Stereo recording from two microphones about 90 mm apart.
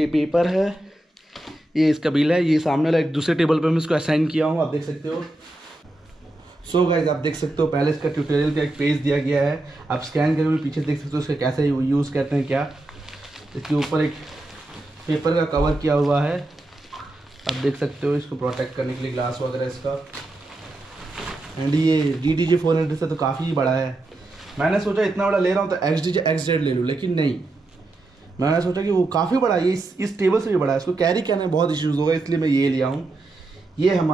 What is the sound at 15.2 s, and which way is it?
Speech, 50° right (ahead or behind).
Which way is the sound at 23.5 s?
5° left (ahead or behind).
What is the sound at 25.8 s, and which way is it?
A man's voice, 50° right (ahead or behind).